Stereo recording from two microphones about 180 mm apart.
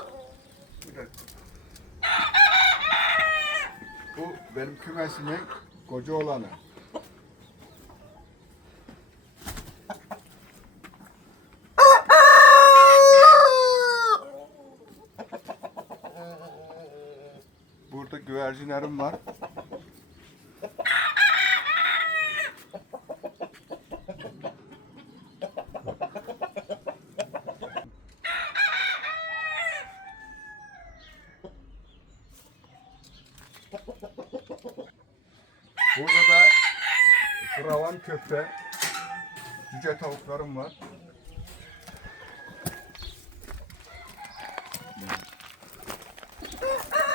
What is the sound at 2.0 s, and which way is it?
Chicken, 30° left (ahead or behind).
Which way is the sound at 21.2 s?
75° right (ahead or behind).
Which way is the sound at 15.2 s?
5° left (ahead or behind).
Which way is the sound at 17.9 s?
10° right (ahead or behind).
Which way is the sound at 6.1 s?
10° right (ahead or behind).